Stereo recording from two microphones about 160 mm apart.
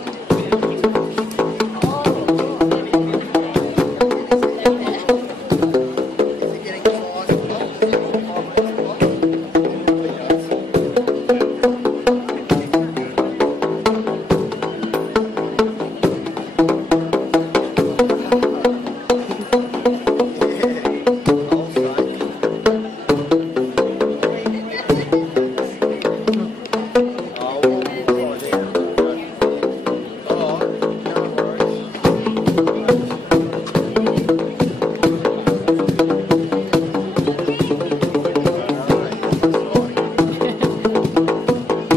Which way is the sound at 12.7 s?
5° left (ahead or behind).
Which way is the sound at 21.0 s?
5° left (ahead or behind).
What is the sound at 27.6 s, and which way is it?
Music, 10° left (ahead or behind).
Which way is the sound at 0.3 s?
5° left (ahead or behind).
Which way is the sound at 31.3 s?
5° left (ahead or behind).